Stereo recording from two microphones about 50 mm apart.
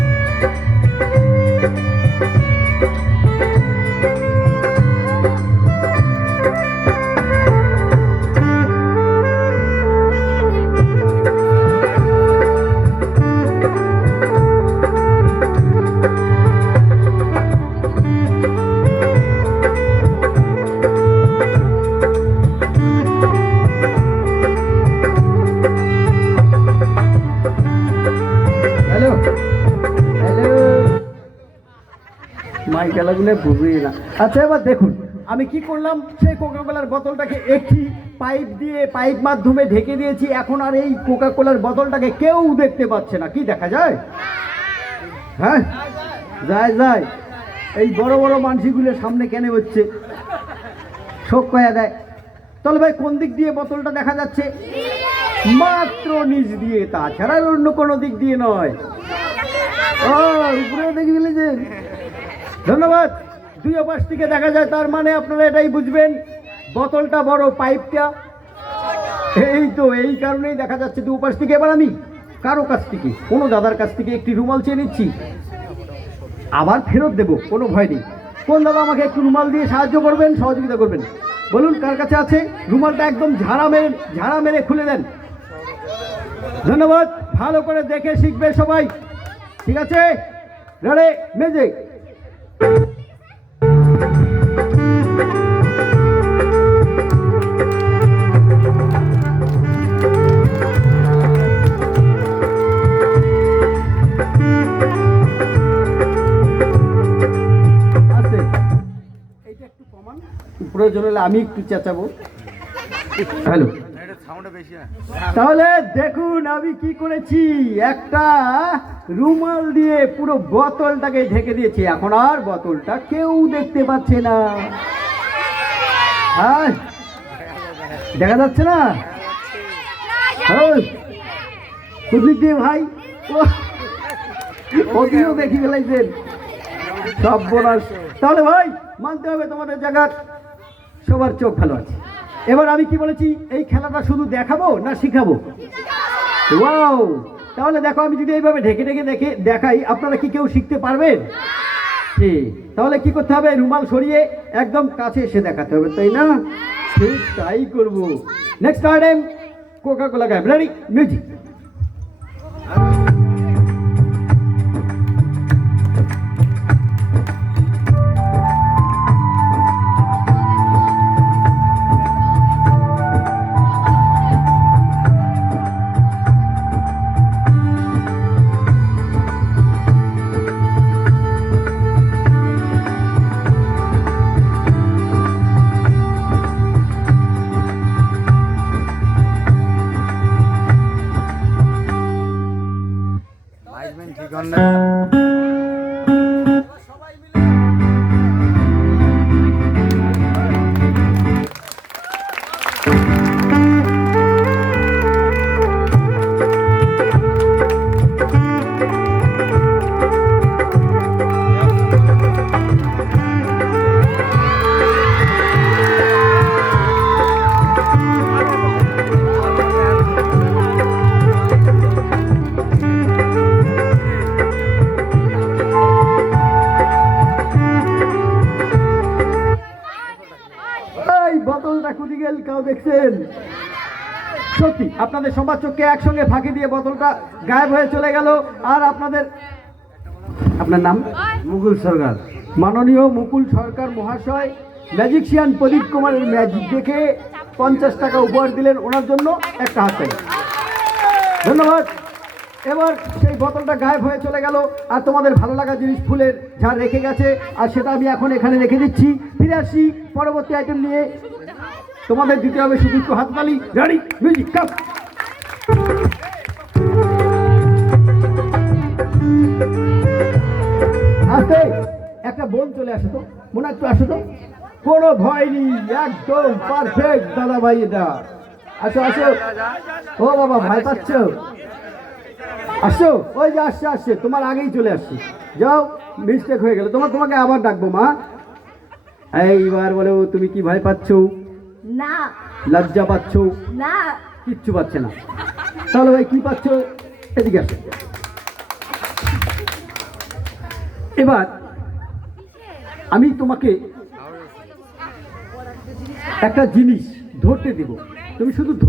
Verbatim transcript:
মাইকে লাগলে বুঝুই না। আচ্ছা, এবার দেখুন আমি কি করলাম, সেই কোকাকোলার বোতলটাকে একটি পাইপ দিয়ে পাইপ মাধ্যমে ঢেকে দিয়েছি। এখন আর এই কোকাকোলার বোতলটাকে কেউ দেখতে পাচ্ছে না। কি দেখা যায়? হ্যাঁ যায় যায়। এই বড় বড় মানসিগুলো সামনে কেন হচ্ছে, শোক পায়া দেয়। তাহলে ভাই কোন দিক দিয়ে বোতলটা দেখা যাচ্ছে? মাত্র নিচ দিয়ে, তাছাড়া অন্য কোনো দিক দিয়ে নয়। ও উপরে দেখে ফেলেছেন, ধন্যবাদ। দুই পাশ থেকে দেখা যায়, তার মানে আপনারা এটাই বুঝবেন বোতলটা বড়, পাইপটা এই তো, এই কারণেই দেখা যাচ্ছে দু পাশ থেকে। এবার আমি কারো কাছ থেকে, কোনো দাদার কাছ থেকে একটি রুমাল চেয়ে নিচ্ছি, আবার ফেরত দেবো, কোনো ভয় নেই। কোন দাদা আমাকে একটু রুমাল দিয়ে সাহায্য করবেন, সহযোগিতা করবেন? বলুন কার কাছে আছে? রুমালটা একদম ঝাড়া মেরে ঝাড়া মেরে খুলে দেন। ধন্যবাদ। ভালো করে দেখে শিখবে সবাই, ঠিক আছে? Ready, music. প্রয়োজন হলে আমি একটু চেঁচাবো। হ্যালো, তাহলে দেখুন আমি কি করেছি, একটা রুমাল দিয়ে পুরো বোতলটাকে ঢেকে দিয়েছি। এখন আর বোতলটা কেউ দেখতে পাচ্ছে না। হ্যাঁ দেখা যাচ্ছে না? দিয়ে ভাই ওদিও দেখি ফেলাইছেন সব বলার। তাহলে ভাই মানতে হবে তোমাদের জায়গার সবার চোখ ভালো আছে। এবার আমি কি বলেছি, এই খেলাটা শুধু দেখাবো না শিখাবো? ওয়াও, তাহলে দেখো আমি যদি এইভাবে ঢেকে ঢেকে দেখে দেখাই, আপনারা কি কেউ শিখতে পারবেন? ঠিক, তাহলে কি করতে হবে, রুমাল সরিয়ে একদম কাছে এসে দেখাতে হবে, তাই না? ঠিক তাই করবো। নেক্সট আইটেম কোকা কোলা গাইব। Ready, music. সত্যি আপনাদের সবার চোখে একসঙ্গে ফাঁকি দিয়ে বোতলটা গায়েব হয়ে চলে গেল। আর আপনাদের আপনার নাম? মুকুল সরকার। মাননীয় মুকুল সরকার মহাশয় ম্যাজিকশিয়ান প্রদীপ কুমারের ম্যাজিক দেখে পঞ্চাশ টাকা উপহার দিলেন, ওনার জন্য একটা হাত তালি। ধন্যবাদ। এবার সেই বোতলটা গায়েব হয়ে চলে গেল আর তোমাদের ভালো লাগা জিনিস ফুলের ঝাড় রেখে গেছে, আর সেটা আমি এখন এখানে রেখে দিচ্ছি। ফিরে আসছি পরবর্তী আইটেম নিয়ে। তোমাদের দিতে হবে শুধু একটু হাততালি। রেডি, মিউজিক, কাম। আস্তে একটা বোন চলে আসে তো, মনে একটু আসো তো। কোনো ভয় নেই, একদম পারফেক্ট দাদা ভাই এটা। আসো আসো। ও বাবা ভয় পাচ্ছ? আসো, ওই যে আসছে আসছে, তোমার আগেই চলে আসছে। যাও, মিস্টেক হয়ে গেল। তোমার তোমাকে আবার ডাকবো মা। এইবার বলো, তুমি কি ভয় পাচ্ছ? না। লজ্জা পাচ্ছ? না। কিচ্ছু পাচ্ছে না। তাহলে ভাই কি পাচ্ছ? এদিকে আসো। এবার আমি তোমাকে একটা জিনিস ধরতে দেব, তুমি শুধু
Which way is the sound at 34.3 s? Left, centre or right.
Left.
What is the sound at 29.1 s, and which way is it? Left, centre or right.
Music, left.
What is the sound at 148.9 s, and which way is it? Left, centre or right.
A man's voice, left.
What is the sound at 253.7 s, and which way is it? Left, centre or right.
A man's voice, left.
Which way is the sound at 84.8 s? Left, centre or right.
Left.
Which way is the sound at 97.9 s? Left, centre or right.
Left.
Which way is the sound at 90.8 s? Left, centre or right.
Left.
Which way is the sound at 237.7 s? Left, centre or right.
Left.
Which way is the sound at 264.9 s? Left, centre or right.
Right.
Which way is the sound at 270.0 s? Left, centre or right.
Left.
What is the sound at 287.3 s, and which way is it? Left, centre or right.
Speech, left.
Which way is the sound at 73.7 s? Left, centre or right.
Centre.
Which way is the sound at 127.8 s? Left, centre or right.
Right.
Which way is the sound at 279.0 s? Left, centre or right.
Centre.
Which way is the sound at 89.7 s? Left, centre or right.
Left.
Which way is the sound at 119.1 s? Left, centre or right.
Left.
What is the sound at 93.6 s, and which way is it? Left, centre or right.
Music, left.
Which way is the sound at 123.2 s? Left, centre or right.
Centre.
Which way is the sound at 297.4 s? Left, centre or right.
Centre.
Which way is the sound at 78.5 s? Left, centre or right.
Centre.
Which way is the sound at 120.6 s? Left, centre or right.
Left.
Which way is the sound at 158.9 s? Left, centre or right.
Left.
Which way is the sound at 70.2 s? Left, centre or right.
Left.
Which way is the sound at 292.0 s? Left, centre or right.
Left.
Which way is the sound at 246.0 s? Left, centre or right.
Right.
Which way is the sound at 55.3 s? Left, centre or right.
Right.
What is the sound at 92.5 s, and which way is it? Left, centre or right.
Speech, left.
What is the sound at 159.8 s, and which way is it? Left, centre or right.
Speech, centre.